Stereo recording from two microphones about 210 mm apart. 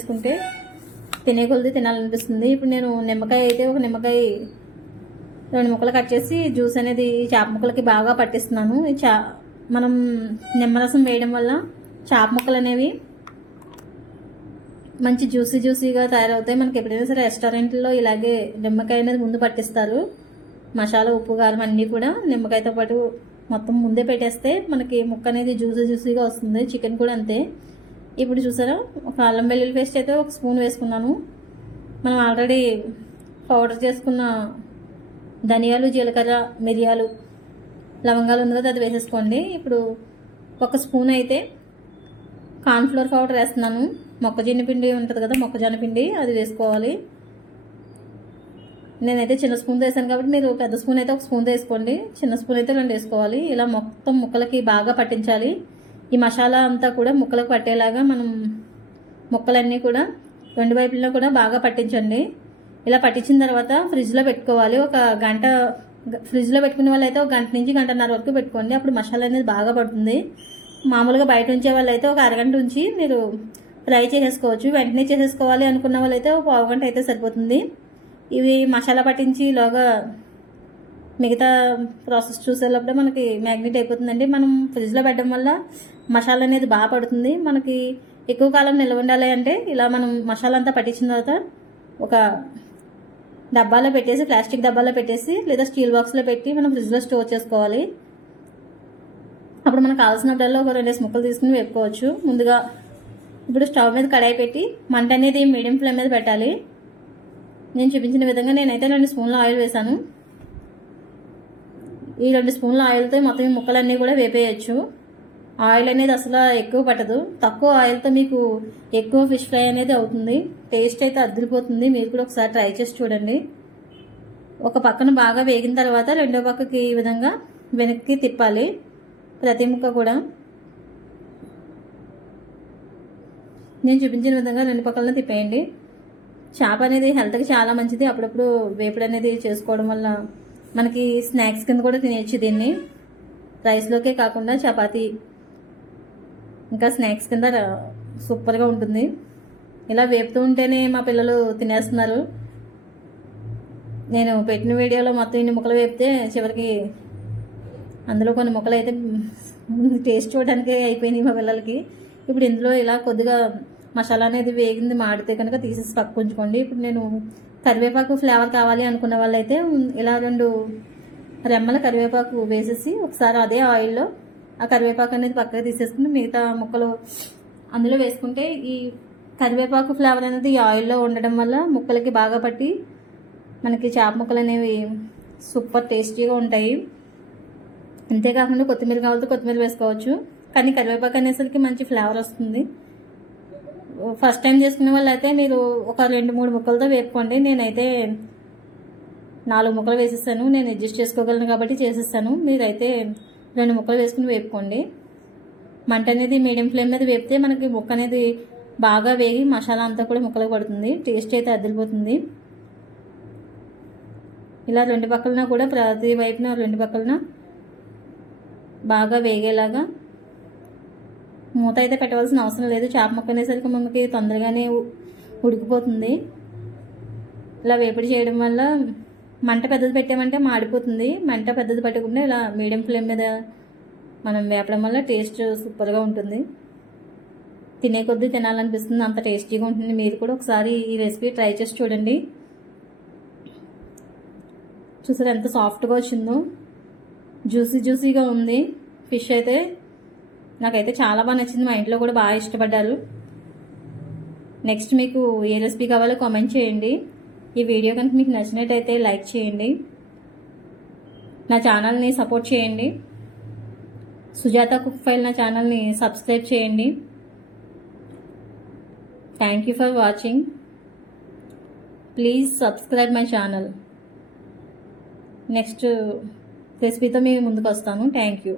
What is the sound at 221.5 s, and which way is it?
A woman's voice, 20° right (ahead or behind).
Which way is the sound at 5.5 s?
20° right (ahead or behind).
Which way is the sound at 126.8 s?
25° right (ahead or behind).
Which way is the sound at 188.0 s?
20° right (ahead or behind).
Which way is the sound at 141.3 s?
70° right (ahead or behind).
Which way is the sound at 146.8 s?
85° right.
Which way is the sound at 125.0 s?
20° right (ahead or behind).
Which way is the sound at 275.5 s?
25° right (ahead or behind).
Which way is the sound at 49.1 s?
25° right (ahead or behind).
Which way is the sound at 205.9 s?
25° right (ahead or behind).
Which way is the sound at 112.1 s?
70° right (ahead or behind).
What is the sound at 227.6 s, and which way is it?
A woman's voice, 25° right (ahead or behind).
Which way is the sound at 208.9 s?
25° right (ahead or behind).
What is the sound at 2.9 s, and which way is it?
A woman's voice, 20° right (ahead or behind).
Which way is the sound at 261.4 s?
25° right (ahead or behind).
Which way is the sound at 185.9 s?
25° right (ahead or behind).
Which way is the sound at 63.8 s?
25° right (ahead or behind).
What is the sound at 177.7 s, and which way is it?
A woman's voice, 25° right (ahead or behind).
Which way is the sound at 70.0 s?
30° right (ahead or behind).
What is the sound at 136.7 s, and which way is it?
A woman's voice, 25° right (ahead or behind).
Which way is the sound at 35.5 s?
25° right (ahead or behind).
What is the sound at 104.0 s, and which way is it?
A woman's voice, 30° right (ahead or behind).